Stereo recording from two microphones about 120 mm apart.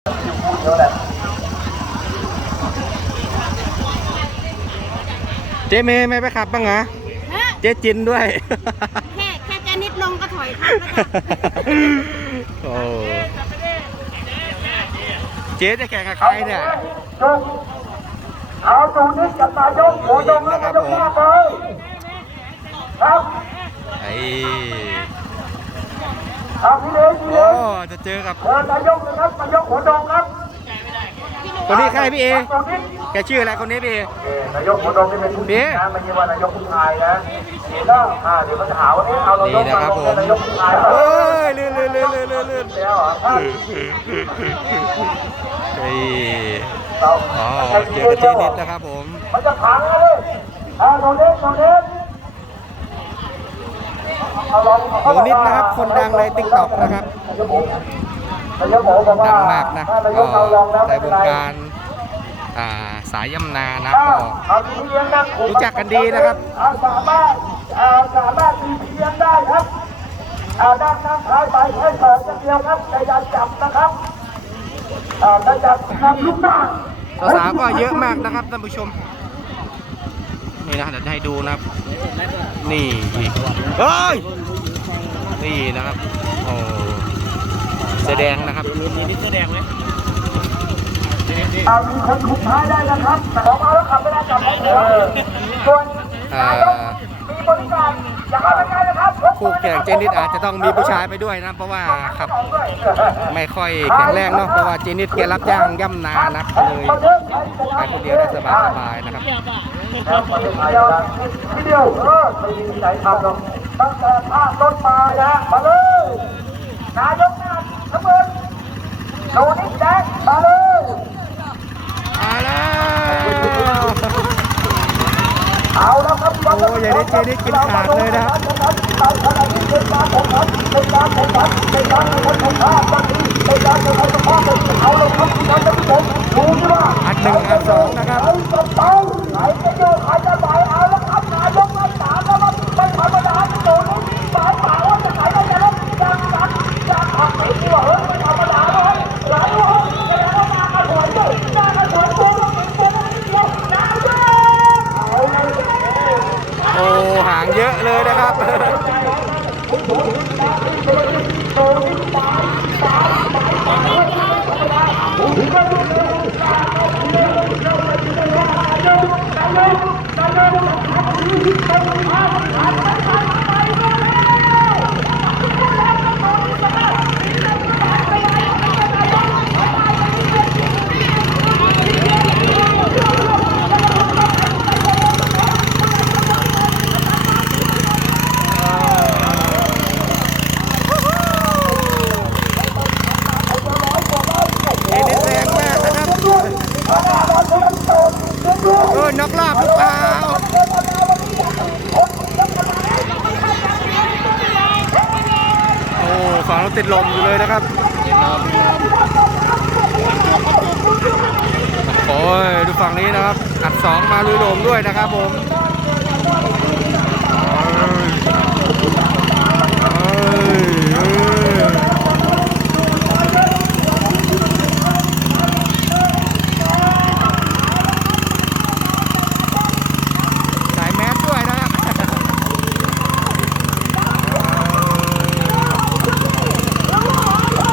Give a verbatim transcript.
เจ๊เมย์ไม่ไปขับบ้างเหรอเจ๊จินด้วยแค่แค่จะนิดลงก็ถอยทับแล้วโอ้เจ๊จะแข่งกับใครเนี่ยเอาตูนิดกับนายกหัวยงนะครับผมครับไอ้โอ้จะเจอกับนายกนะครับนายกหัวดงครับคนนี้ใครพี่เอแกชื่ออะไรคนนี้พี่เอนายกหัวดงนี่เป็นผู้หญิงนะไม่ใช่ว่านายกผู้ชายนะก็เดี๋ยวมันจะหาว่าเนี่ยเอาเรายกมาเป็นนายกผู้ชายเฮ้ยลื่นลื่นลื่นลื่นลื่นลื่นแล้วอ่ะเฮ้ยอ๋อเจอกับเจนิดนะครับผมมันจะพังเลยเอาโนเดสโนเดสโนนิดนะครับคนดังในติ๊กต็อกนะครับดังมากนะก็ในวงการสายย่ำนานะก็รู้จักกันดีนะครับสามารถสามารถมีเพียงได้ครับด้านข้างท้ายไปแค่สองอย่างเดียวครับในการจับนะครับในการทำลูกบ้านสาวก็เยอะมากนะครับท่านผู้ชมนี่นะเดี๋ยวให้ดูนะครับนี่เฮ้ยนี่นะครับโอ้เสื้อแดงนะครับนี่เสื้อแดงไหมมีคนคุมท้ายได้นะครับออกมาแล้วขับไม่ได้จับส่วนมีบริการอย่าเข้าไปใกล้นะครับผู้แข่งเจนิดอาจจะต้องมีผู้ชายไปด้วยนะเพราะว่าขับไม่ค่อยแข็งแรงเนาะเพราะว่าเจนิดแกรับจ้างย่ำนานะเลยไปคนเดียวได้สบายสบายนะครับทีเดียวเออไม่มีไหนทำหรอกตั้งแต่ภาคต้นมานะมาเลยนายกนะน้ำเงินโนนิดแดงมาเลยมาแล้วเอาแล้วครับโอ้ยอย่างนี้เจนิดกินขาดเลยนะครับอันหนึ่งอันสองนะครับใครจะโยกใครจะไปเอาแล้วครับนายกไม่สามแล้วมันไม่ธรรมดาโดนสายเปล่าว่าจะไหนได้จะเล่นยังยังยังหักไม่ดีกว่าเฮ้ยไม่ธรรมดาเลยหลายคนจะได้มาหวยด้วยได้มาหวยตัวตัวตัวน้ำเยอะโอ้หางเยอะเลยนะครับนกลาบหรือเปล่าโอ้ฝั่งเราติดลมอยู่เลยนะครับโอ้ยดูฝั่งนี้นะครับอัดสองมาลุยลมด้วยนะครับผม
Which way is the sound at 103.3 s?
5° left (ahead or behind).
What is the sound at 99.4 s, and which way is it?
Speech, centre (ahead or behind).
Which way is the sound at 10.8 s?
Centre (ahead or behind).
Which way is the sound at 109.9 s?
45° right (ahead or behind).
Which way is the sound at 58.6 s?
45° right (ahead or behind).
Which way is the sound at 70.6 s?
35° right (ahead or behind).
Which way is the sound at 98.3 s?
20° right (ahead or behind).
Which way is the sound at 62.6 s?
Centre (ahead or behind).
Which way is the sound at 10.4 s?
20° left (ahead or behind).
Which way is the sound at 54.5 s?
45° right (ahead or behind).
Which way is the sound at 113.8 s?
25° right (ahead or behind).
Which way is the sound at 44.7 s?
45° right (ahead or behind).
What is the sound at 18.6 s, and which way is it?
Speech, 30° right (ahead or behind).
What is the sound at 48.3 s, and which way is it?
Speech, centre (ahead or behind).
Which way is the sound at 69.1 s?
35° right (ahead or behind).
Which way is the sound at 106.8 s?
45° right (ahead or behind).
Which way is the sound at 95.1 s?
60° right (ahead or behind).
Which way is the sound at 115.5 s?
15° right (ahead or behind).